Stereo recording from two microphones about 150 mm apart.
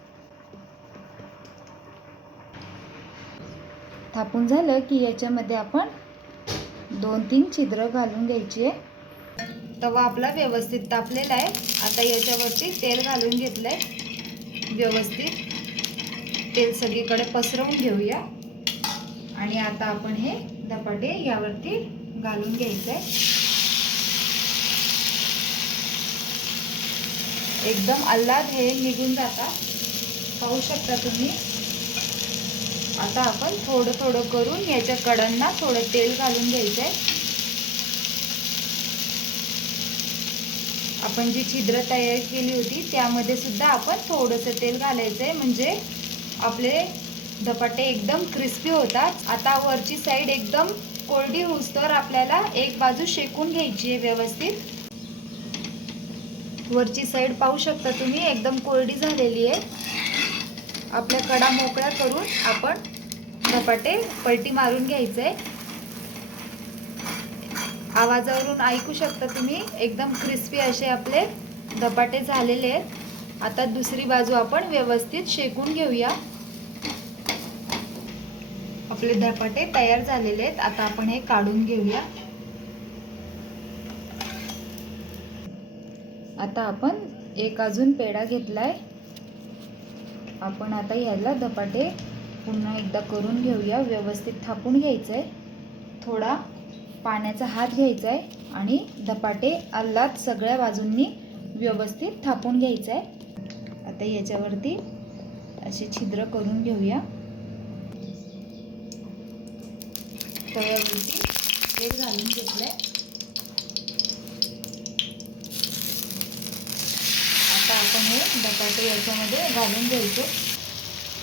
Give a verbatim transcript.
थापून झालं की याच्यामध्ये आपण दोन तीन छिद्र घालून घ्यायची आहे। तवा आपला व्यवस्थित तापलेला आहे। आता याच्यावरती तेल घालून घेतलंय। व्यवस्थित तेल सगळीकडे पसरवून घेऊया आणि आता आपण हे धपाटे यावरती घालून घ्यायचे। एकदम आल्हाद हे निघून जातात, पाहू शकता तुम्ही। आता आपण थोडं थोडं करून याच्या कडांना थोडं तेल घालून घ्यायचंय। आपण जी छिद्र तयार केली होती त्यामध्ये सुद्धा आपण थोडंसं तेल घालायचंय, म्हणजे आपले धपाटे एकदम क्रिस्पी होतात। आता वरची साईड एकदम कोरडी होऊस्तर आपल्याला एक बाजू शेकून घ्यायची आहे व्यवस्थित। वरची साईड पाहू शकता तुम्ही एकदम कोरडी झालेली आहे। आपल्या कडा मोकळ्या करून आपण धपाटे पलटी मारून घ्यायचे। आवाजावरून ऐकू शकता तुम्ही एकदम क्रिस्पी असे आपले धपाटे झालेले आहेत। आता दुसरी बाजू आपण व्यवस्थित शेकून घेऊया। आपले धपाटे तयार झालेले आहेत। आता आपण हे काढून घेऊया। आता आपण एक अजून पेढा घेतलाय। आपण आता याला धपाटे पुन्हा एकदा करून घेऊया। व्यवस्थित थापून घ्यायचंय। थोडा पाण्याचा हात घ्यायचा आहे आणि धपाटे आल्हाद सगळ्या बाजूंनी व्यवस्थित थापून घ्यायचं आहे। आता याच्यावरती असे छिद्र करून घेऊया। तव्यावरती तेल घालून घेतलंय। आता आपण हे धपाटे याच्यामध्ये घालून घ्यायचे।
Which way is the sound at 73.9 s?
55° right (ahead or behind).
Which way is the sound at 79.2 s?
65° right (ahead or behind).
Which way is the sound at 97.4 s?
25° right (ahead or behind).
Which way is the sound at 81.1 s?
60° right (ahead or behind).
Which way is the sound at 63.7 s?
60° right (ahead or behind).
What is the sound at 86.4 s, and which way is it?
A woman's voice, 30° right (ahead or behind).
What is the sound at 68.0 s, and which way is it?
A woman's voice, 60° right (ahead or behind).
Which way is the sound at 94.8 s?
30° right (ahead or behind).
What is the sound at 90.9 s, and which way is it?
A woman's voice, 30° right (ahead or behind).